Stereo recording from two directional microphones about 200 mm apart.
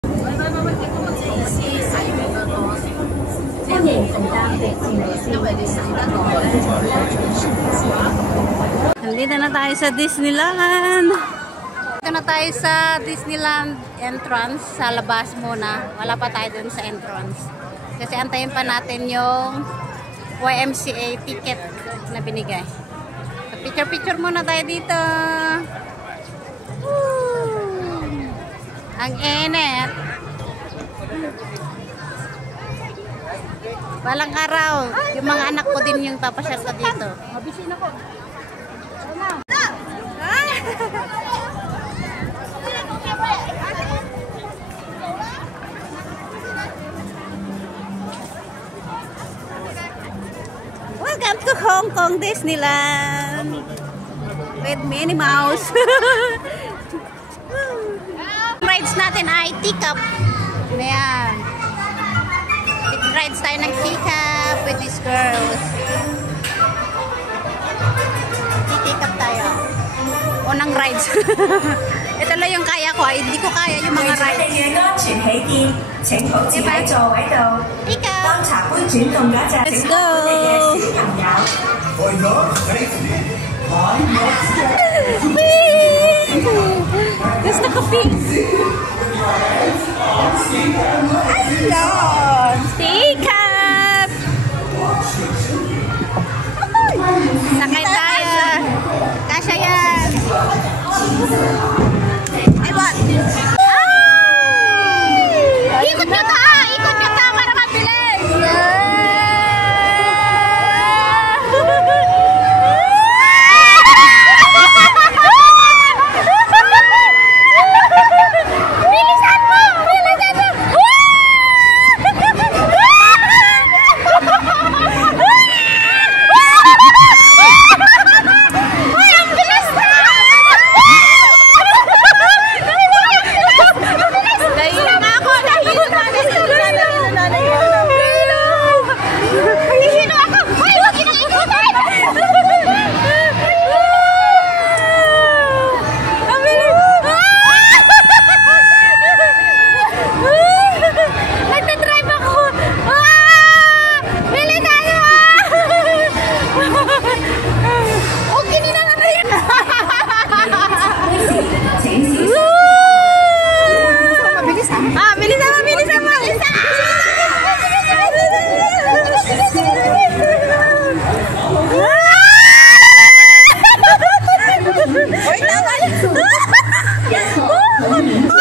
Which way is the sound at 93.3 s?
10° right (ahead or behind).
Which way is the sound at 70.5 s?
5° right (ahead or behind).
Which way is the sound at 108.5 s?
10° left (ahead or behind).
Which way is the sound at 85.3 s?
20° left (ahead or behind).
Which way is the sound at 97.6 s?
5° left (ahead or behind).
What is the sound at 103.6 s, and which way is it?
Cat, 10° left (ahead or behind).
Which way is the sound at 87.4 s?
10° left (ahead or behind).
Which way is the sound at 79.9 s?
20° left (ahead or behind).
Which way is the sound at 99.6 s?
5° left (ahead or behind).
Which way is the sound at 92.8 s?
Centre (ahead or behind).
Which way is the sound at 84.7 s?
15° left (ahead or behind).